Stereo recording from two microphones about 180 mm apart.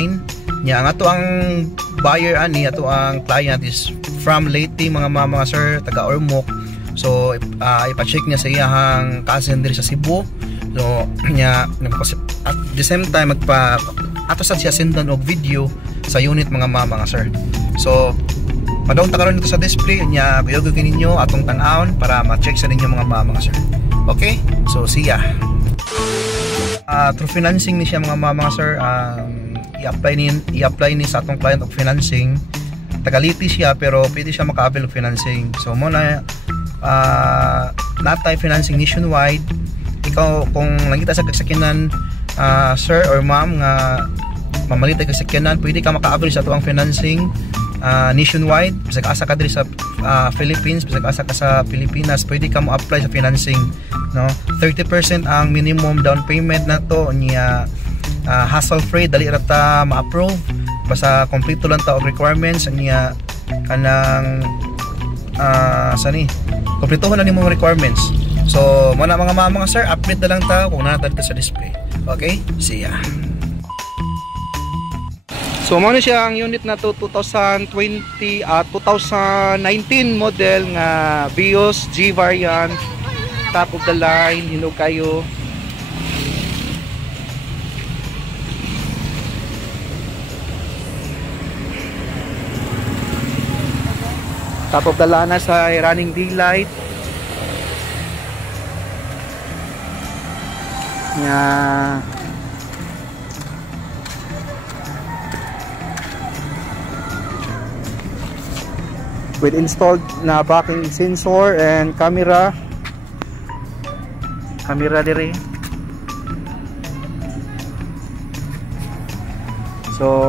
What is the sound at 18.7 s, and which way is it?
Speech, centre (ahead or behind).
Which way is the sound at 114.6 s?
10° left (ahead or behind).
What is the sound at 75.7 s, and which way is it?
Speech, centre (ahead or behind).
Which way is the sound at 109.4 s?
20° left (ahead or behind).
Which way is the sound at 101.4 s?
15° left (ahead or behind).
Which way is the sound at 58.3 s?
10° right (ahead or behind).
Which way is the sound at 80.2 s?
10° left (ahead or behind).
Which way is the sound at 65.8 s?
15° right (ahead or behind).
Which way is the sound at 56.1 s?
10° right (ahead or behind).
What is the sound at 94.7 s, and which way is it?
Speech, 15° left (ahead or behind).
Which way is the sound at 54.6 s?
10° right (ahead or behind).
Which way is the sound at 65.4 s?
Centre (ahead or behind).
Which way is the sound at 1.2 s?
10° right (ahead or behind).